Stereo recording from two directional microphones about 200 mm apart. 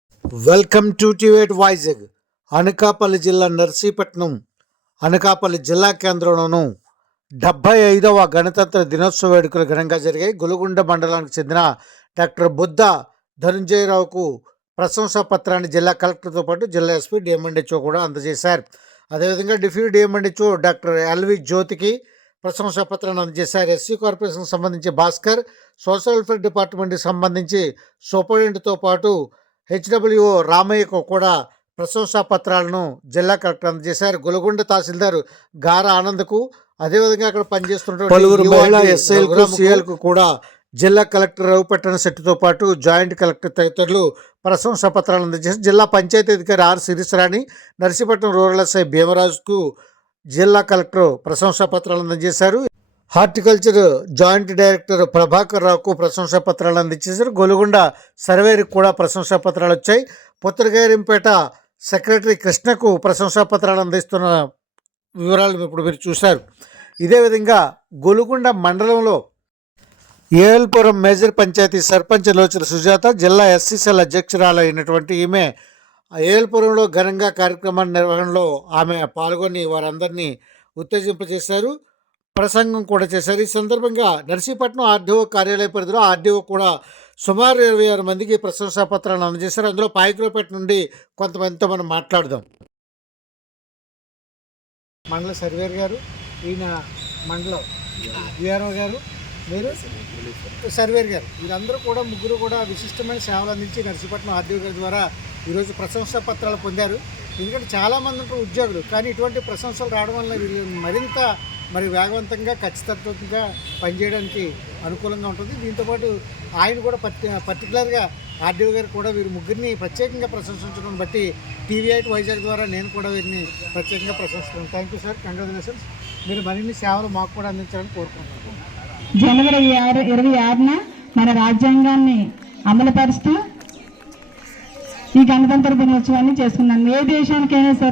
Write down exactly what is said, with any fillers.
Welcome to టివేట్ Vizag. Anakapalli జిల్లా నర్సీపట్నం అనకాపల్లి జిల్లా కేంద్రంలోనూ డెబ్బై ఐదవ గణతంత్ర దినోత్సవ వేడుకలు ఘనంగా జరిగాయి. గులుగుండ మండలానికి చెందిన డాక్టర్ బుద్ధ ధనుంజయరావుకు ప్రశంసా పత్రాన్ని జిల్లా కలెక్టర్తో పాటు జిల్లా ఎస్పీ డిఎంఎండ్హెచ్ఓ కూడా అందజేశారు. అదేవిధంగా డిప్యూటీ డిఎంఎండ్హెచ్ఓ డాక్టర్ ఎల్వి జ్యోతికి ప్రశంసా పత్రాన్ని అందజేశారు. ఎస్సీ కార్పొరేషన్కి సంబంధించి భాస్కర్, సోషల్ వెల్ఫేర్ డిపార్ట్మెంట్కి సంబంధించి సూపరింటెండెంట్తో పాటు హెచ్డబ్ల్యూఓ రామయ్యకు కూడా ప్రశంసా పత్రాలను జిల్లా కలెక్టర్ అందజేశారు. గులగుండ తహసీల్దార్ గార ఆనంద్కు, అదేవిధంగా అక్కడ పనిచేస్తున్న పలువురు మహిళా ఎస్ఐలకు, సిఎల్కు కూడా జిల్లా కలెక్టర్ రవిపట్టణ శెట్టితో పాటు జాయింట్ కలెక్టర్ తదితరులు ప్రశంసా పత్రాలు అందజేసి జిల్లా పంచాయతీ అధికారి ఆర్ శిరీశ్రాణి, నర్సీపట్నం రూరల్ ఎస్ఐ భీమరాజుకు జిల్లా కలెక్టర్ ప్రశంసా పత్రాలు అందజేశారు. హార్టికల్చర్ జాయింట్ డైరెక్టర్ ప్రభాకర్ రావుకు ప్రశంసా పత్రాలు అందించేశారు. గొలుగొండ సర్వేరికి కూడా ప్రశంసా పత్రాలు వచ్చాయి. పుత్తరగారింపేట సెక్రటరీ కృష్ణకు ప్రశంసా పత్రాలు అందిస్తున్న వివరాలు ఇప్పుడు మీరు చూశారు. ఇదే విధంగా గొలుగొండ మండలంలో ఏఎల్పురం మేజర్ పంచాయతీ సర్పంచ్ లోచల సుజాత, జిల్లా ఎస్సీసీఎల్ అధ్యక్షురాలు అయినటువంటి ఈమె ఏఎల్పురంలో ఘనంగా కార్యక్రమాల నిర్వహణలో ఆమె పాల్గొని వారందరినీ ఉత్తేజింపజేశారు, ప్రసంగం కూడా చేశారు. ఈ సందర్భంగా నర్సీపట్నం ఆర్డీఓ కార్యాలయ పరిధిలో ఆర్డీఓ కూడా సుమారు ఇరవై ఆరు మందికి ప్రశంసా పత్రాలను అందజేశారు. అందులో పాయకులపేట నుండి కొంతమందితో మనం మాట్లాడదాం. మండల సర్వేర్ గారు, ఈయన మండలం విఆర్ఓ గారు, మీరు సర్వేర్ గారు, వీళ్ళందరూ కూడా ముగ్గురు కూడా విశిష్టమైన సేవలు అందించి నర్సీపట్నం ఆర్డీఓ గారి ద్వారా ఈరోజు ప్రశంసా పత్రాలు పొందారు. ఎందుకంటే చాలామంది ఉంటారు ఉద్యోగులు, కానీ ఇటువంటి ప్రశంసలు రావడం వల్ల వీళ్ళు మరింత మరి వేగవంతంగా ఖచ్చితత్వంగా పనిచేయడానికి అనుకూలంగా ఉంటుంది. దీంతోపాటు ఆయన కూడా పర్టి పర్టికులర్గా ఆర్డీఓ గారు కూడా వీరు ముగ్గురిని ప్రత్యేకంగా ప్రశంసించడం బట్టి టీవీ ఎయిట్ వైజాగ్ ద్వారా నేను కూడా వీరిని ప్రత్యేకంగా ప్రశంసిస్తున్నాను. Thank you sir, congratulations. మీరు మరిన్ని సేవలు మాకు కూడా అందించాలని కోరుకుంటున్నాను. జనవరి ఆరు ఇరవై ఆరున మన రాజ్యాంగాన్ని అమలుపరుస్తూ ఈ గణతంత్ర దినోత్సవాన్ని చేసుకున్నాను. ఏ దేశానికైనా సరే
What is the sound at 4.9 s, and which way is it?
A man's voice, 30° right (ahead or behind).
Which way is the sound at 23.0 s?
25° right (ahead or behind).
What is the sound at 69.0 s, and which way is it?
Speech, 15° right (ahead or behind).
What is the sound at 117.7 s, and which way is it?
Speech, 40° left (ahead or behind).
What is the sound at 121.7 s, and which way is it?
Speech, 40° left (ahead or behind).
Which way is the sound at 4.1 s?
15° right (ahead or behind).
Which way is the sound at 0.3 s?
25° right (ahead or behind).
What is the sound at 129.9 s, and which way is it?
A woman's voice, 40° right (ahead or behind).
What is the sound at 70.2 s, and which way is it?
Speech, 40° right (ahead or behind).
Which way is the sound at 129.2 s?
25° right (ahead or behind).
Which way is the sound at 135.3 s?
40° right (ahead or behind).